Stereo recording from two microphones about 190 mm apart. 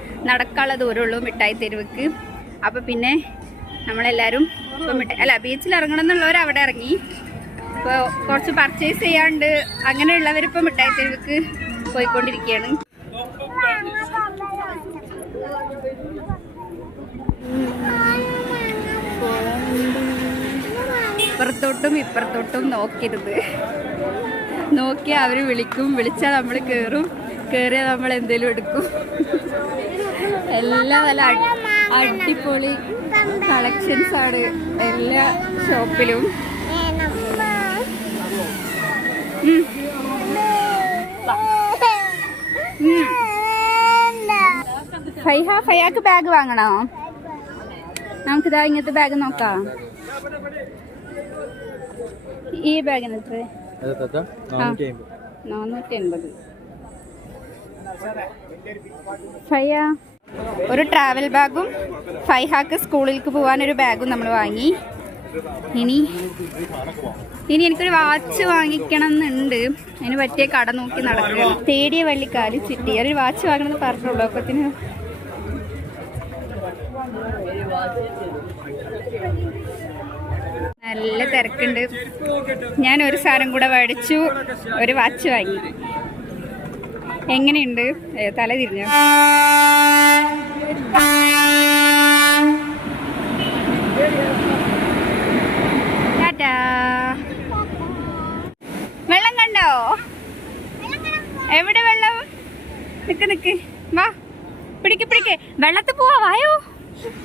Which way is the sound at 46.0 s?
15° left (ahead or behind).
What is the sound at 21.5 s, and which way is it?
Speech, centre (ahead or behind).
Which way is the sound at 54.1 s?
80° right.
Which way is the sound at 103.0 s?
5° right (ahead or behind).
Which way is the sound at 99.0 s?
5° left (ahead or behind).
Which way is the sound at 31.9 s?
25° left (ahead or behind).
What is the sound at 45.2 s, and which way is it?
A woman's voice, 15° left (ahead or behind).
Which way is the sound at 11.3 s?
60° right (ahead or behind).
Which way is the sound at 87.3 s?
Centre (ahead or behind).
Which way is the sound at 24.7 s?
Centre (ahead or behind).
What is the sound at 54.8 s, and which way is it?
A man's voice, 65° right (ahead or behind).